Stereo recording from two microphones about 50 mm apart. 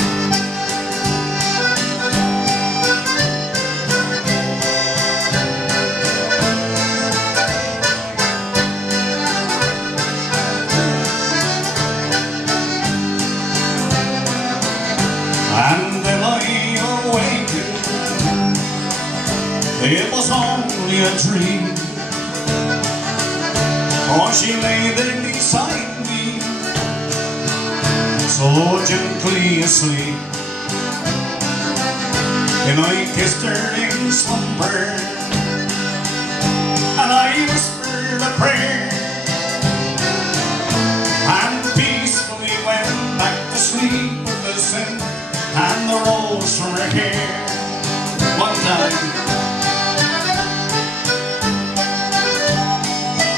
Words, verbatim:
And then I awakened. It was only a dream. Oh, she lay there beside me, so gently asleep. And I kissed her in slumber, and I whispered a prayer, and peacefully went back to sleep with the scent and the rose from her hair. One time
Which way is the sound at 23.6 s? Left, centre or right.
Centre.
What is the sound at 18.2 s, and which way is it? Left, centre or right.
Music, centre.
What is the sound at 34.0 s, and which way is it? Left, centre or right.
Music, centre.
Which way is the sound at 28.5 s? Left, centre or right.
Centre.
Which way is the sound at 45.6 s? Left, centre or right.
Centre.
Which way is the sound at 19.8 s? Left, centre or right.
Centre.